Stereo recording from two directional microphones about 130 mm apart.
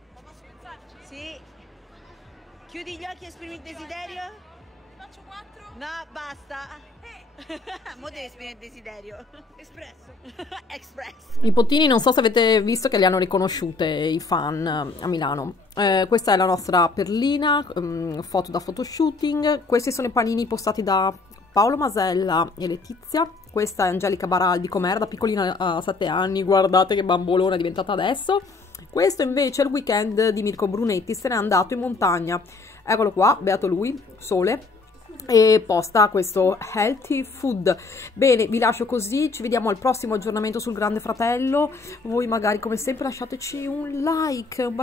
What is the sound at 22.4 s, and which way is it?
Speech, 30° left (ahead or behind).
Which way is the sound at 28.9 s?
25° left (ahead or behind).